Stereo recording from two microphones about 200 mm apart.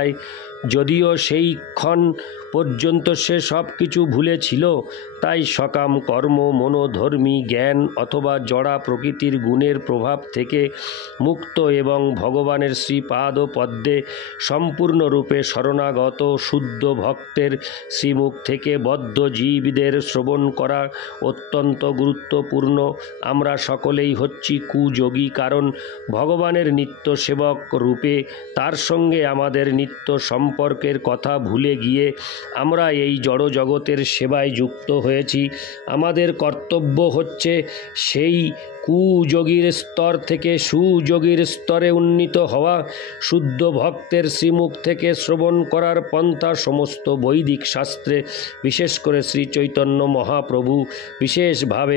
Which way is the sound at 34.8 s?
45° left (ahead or behind).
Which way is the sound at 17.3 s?
60° left (ahead or behind).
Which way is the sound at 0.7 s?
60° left (ahead or behind).